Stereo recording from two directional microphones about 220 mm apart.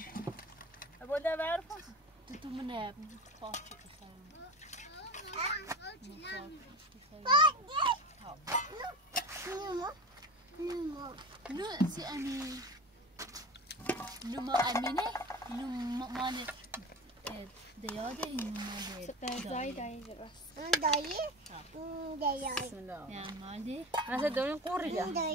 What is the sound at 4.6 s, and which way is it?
Children playing, 30° left (ahead or behind).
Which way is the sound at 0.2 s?
40° left (ahead or behind).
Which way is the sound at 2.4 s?
20° right (ahead or behind).